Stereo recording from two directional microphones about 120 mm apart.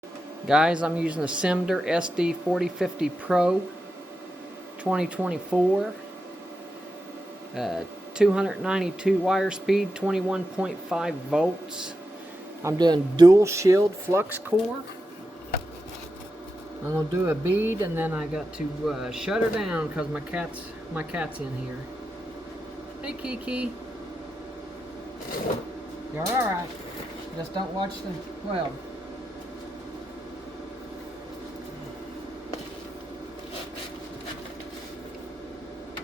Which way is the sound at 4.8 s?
10° right (ahead or behind).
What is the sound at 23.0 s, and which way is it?
Speech, 10° right (ahead or behind).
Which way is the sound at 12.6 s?
35° right (ahead or behind).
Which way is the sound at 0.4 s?
5° right (ahead or behind).